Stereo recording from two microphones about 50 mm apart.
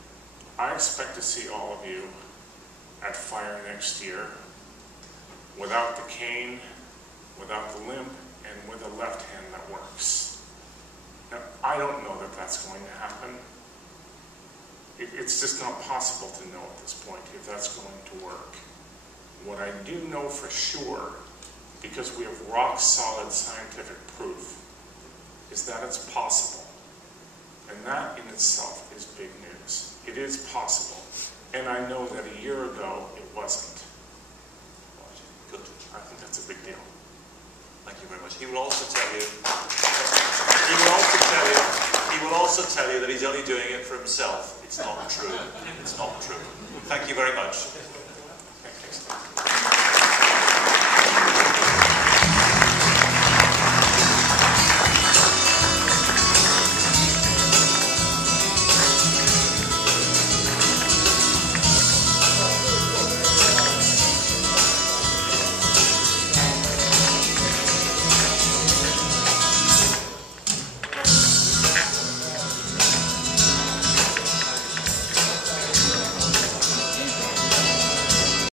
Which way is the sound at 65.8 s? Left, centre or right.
Right.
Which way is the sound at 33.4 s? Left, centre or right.
Right.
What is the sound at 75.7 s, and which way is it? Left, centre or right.
Music, centre.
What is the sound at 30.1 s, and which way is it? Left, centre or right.
A man's voice, centre.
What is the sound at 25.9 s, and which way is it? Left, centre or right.
Speech, right.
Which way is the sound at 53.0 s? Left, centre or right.
Left.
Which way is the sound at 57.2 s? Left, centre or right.
Right.